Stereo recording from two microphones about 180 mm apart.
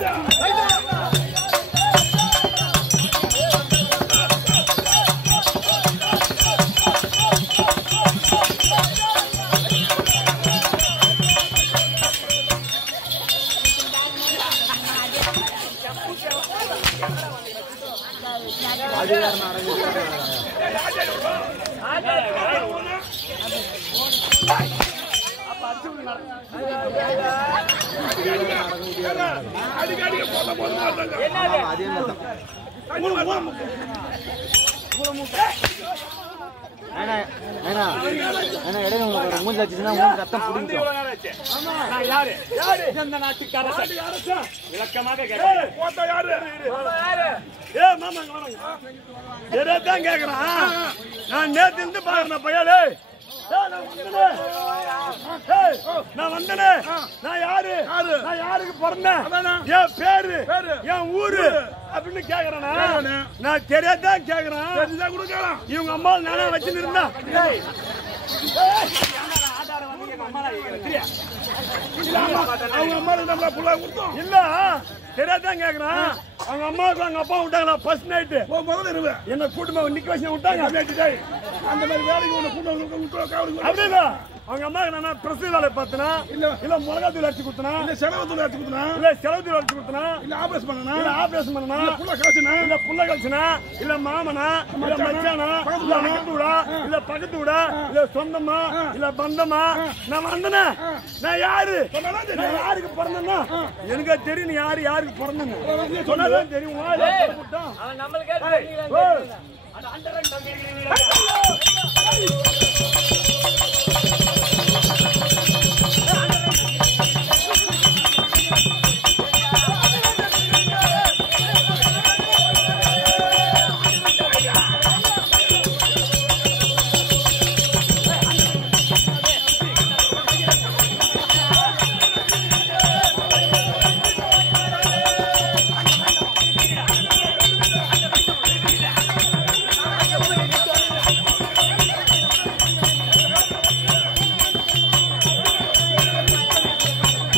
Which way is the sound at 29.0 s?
Centre (ahead or behind).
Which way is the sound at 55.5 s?
Centre (ahead or behind).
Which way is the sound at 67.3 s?
20° left (ahead or behind).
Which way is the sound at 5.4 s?
5° right (ahead or behind).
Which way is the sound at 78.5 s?
20° right (ahead or behind).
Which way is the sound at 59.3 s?
10° right (ahead or behind).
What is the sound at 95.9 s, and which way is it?
A man's voice, 25° right (ahead or behind).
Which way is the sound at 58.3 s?
15° left (ahead or behind).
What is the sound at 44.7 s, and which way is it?
Speech, 35° right (ahead or behind).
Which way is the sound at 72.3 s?
15° left (ahead or behind).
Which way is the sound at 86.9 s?
10° right (ahead or behind).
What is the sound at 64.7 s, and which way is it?
Speech, 10° right (ahead or behind).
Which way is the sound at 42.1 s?
10° right (ahead or behind).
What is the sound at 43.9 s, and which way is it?
Speech, 5° right (ahead or behind).